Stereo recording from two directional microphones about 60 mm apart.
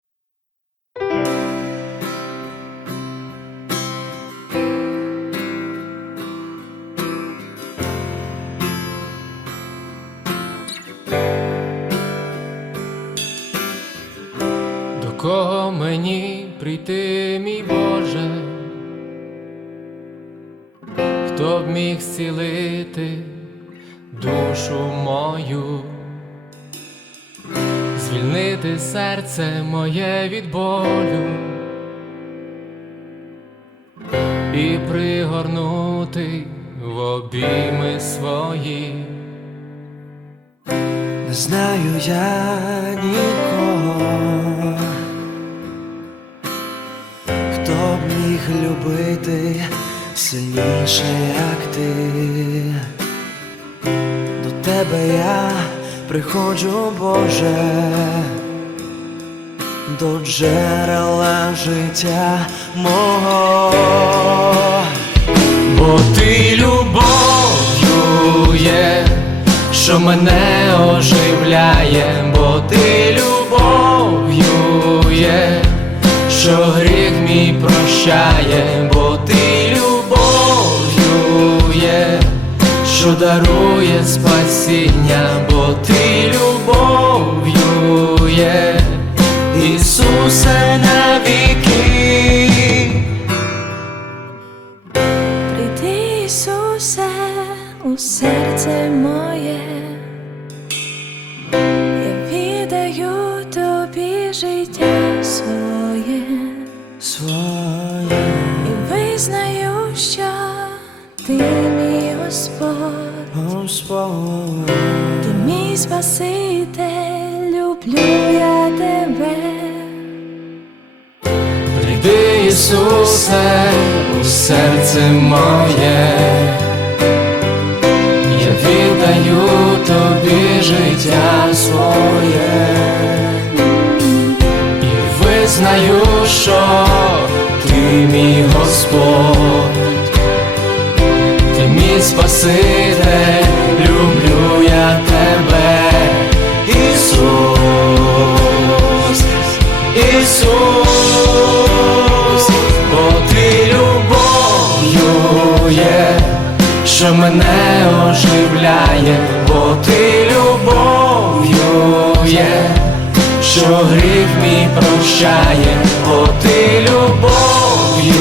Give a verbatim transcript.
До кого мені прийти, мій Боже? Хто б міг зцілити душу мою, звільнити серце моє від болю і пригорнути в обійми свої? Не знаю я нікого, хто б міг любити сильніше, як ти. До тебе я приходжу, Боже, до джерела життя мого. Бо ти любов'ю є, що мене оживляє, бо ти любов'ю є, що гріх мій прощає, бо ти любов'ю є, що дарує спасіння, бо ти любов'ю є, Ісусе, навіки. Прийди, Ісусе, у серце моє, я віддаю тобі життя своє, своє. І визнаю, що ти мій Господь, Господь. Ти мій Спаситель, люблю я тебе. Прийди, Ісусе, у серце моє, я віддаю тобі життя своє. І визнаю, що ти мій Господь, ти мій Спаситель, люблю я тебе, Ісус, Ісус. Бо ти любов'ю є, що мене оживляє, бо ти любов'ю є, що гріх мій прощає, бо ти любов'ю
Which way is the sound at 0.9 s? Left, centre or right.
Centre.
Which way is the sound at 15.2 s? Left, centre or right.
Centre.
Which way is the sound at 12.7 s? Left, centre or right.
Right.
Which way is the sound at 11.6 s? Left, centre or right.
Left.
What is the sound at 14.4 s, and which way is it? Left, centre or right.
Music, right.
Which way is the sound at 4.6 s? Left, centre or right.
Left.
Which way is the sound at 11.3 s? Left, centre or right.
Left.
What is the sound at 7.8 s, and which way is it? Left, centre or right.
Music, left.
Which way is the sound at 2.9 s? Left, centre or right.
Right.